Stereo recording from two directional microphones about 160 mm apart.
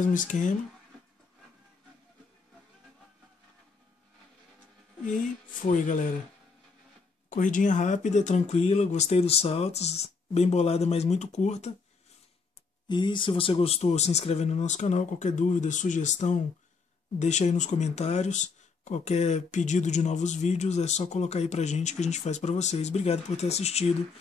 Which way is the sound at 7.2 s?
55° left (ahead or behind).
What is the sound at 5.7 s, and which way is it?
Speech, 55° left (ahead or behind).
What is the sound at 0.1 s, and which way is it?
Speech, 55° left (ahead or behind).